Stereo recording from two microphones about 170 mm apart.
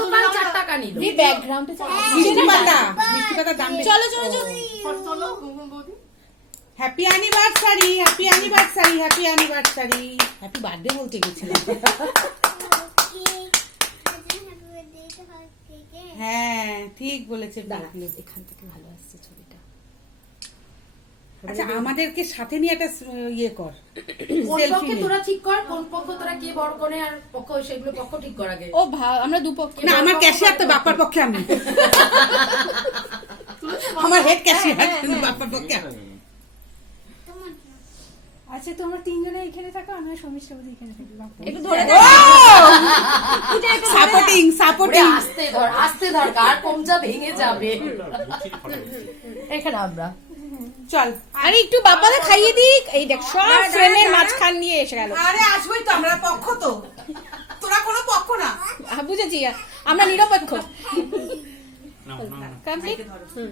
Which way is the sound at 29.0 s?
25° left (ahead or behind).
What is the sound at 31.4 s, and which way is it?
A woman's voice, 35° left (ahead or behind).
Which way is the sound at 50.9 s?
35° left (ahead or behind).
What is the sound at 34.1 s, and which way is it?
A woman's voice, 35° left (ahead or behind).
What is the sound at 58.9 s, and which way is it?
A woman's voice, 25° left (ahead or behind).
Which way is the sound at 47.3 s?
10° left (ahead or behind).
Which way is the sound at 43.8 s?
40° left (ahead or behind).